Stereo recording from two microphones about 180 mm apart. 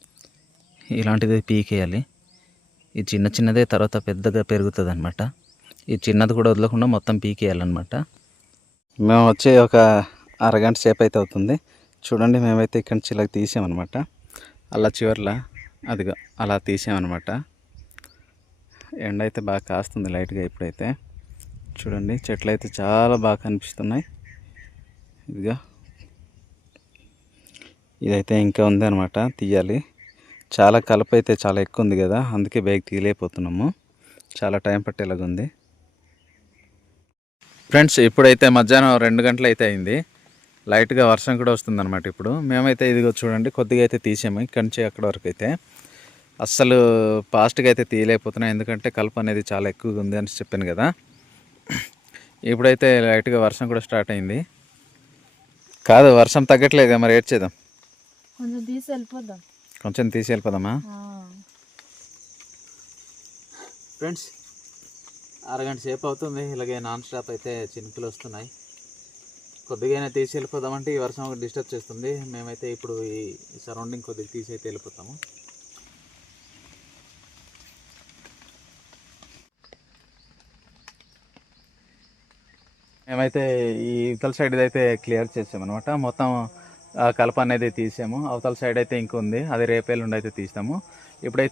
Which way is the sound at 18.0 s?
Centre (ahead or behind).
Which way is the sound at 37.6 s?
Centre (ahead or behind).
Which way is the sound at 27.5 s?
Centre (ahead or behind).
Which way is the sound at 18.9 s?
10° left (ahead or behind).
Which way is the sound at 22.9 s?
15° left (ahead or behind).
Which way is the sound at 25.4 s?
Centre (ahead or behind).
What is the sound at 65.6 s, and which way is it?
Speech, centre (ahead or behind).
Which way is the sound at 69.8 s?
Centre (ahead or behind).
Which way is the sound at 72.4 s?
Centre (ahead or behind).